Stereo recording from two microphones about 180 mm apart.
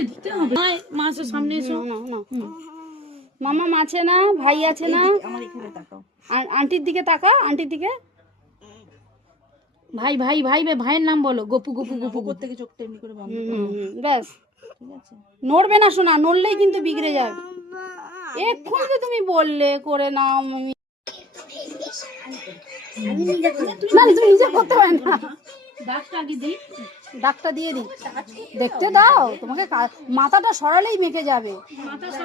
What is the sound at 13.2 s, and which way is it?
Speech, 40° right (ahead or behind).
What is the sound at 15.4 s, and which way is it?
Speech, 35° right (ahead or behind).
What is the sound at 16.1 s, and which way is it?
Speech, 35° right (ahead or behind).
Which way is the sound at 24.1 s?
20° right (ahead or behind).